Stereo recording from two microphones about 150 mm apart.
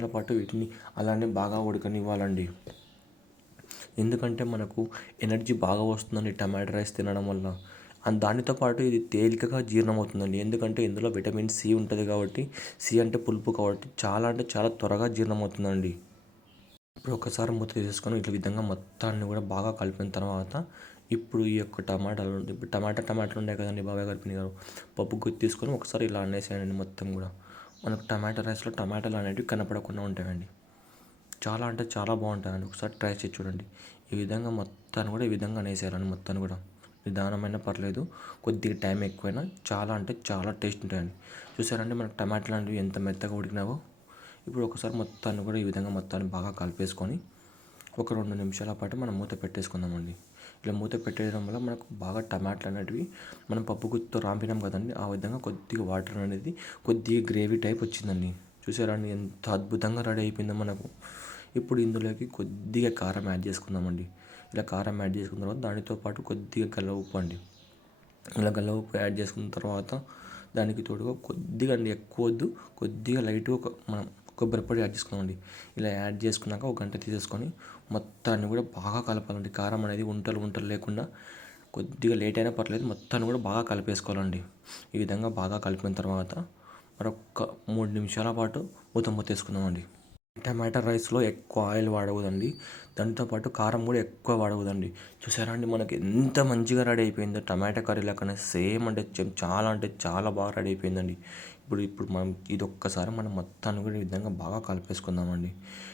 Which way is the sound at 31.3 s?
15° left (ahead or behind).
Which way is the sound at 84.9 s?
20° left (ahead or behind).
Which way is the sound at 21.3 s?
20° left (ahead or behind).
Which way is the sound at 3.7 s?
10° left (ahead or behind).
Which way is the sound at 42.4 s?
15° left (ahead or behind).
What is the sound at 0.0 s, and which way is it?
Speech, 20° left (ahead or behind).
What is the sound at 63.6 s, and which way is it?
Speech, 15° left (ahead or behind).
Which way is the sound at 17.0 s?
20° left (ahead or behind).